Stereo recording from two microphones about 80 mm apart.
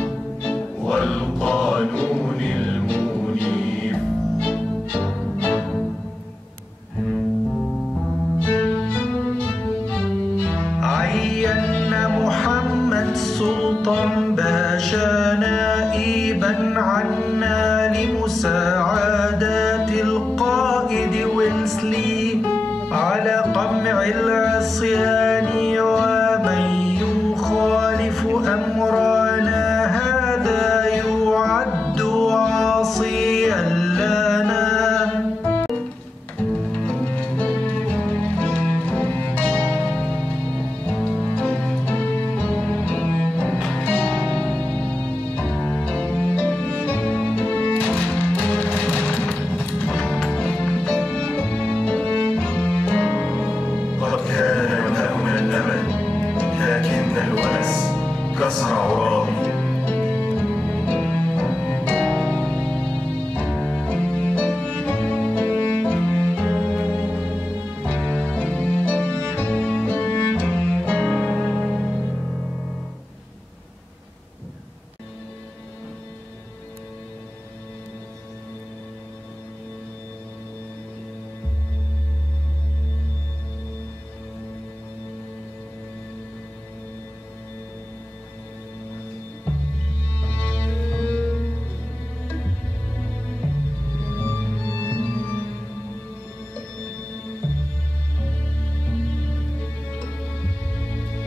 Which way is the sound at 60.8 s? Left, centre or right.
Centre.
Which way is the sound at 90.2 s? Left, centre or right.
Centre.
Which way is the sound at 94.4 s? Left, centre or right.
Left.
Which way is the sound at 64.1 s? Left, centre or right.
Centre.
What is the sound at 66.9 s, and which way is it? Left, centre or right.
Music, centre.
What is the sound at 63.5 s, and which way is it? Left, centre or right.
Music, centre.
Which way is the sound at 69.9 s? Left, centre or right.
Left.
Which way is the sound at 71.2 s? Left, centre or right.
Centre.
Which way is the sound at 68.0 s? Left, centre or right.
Centre.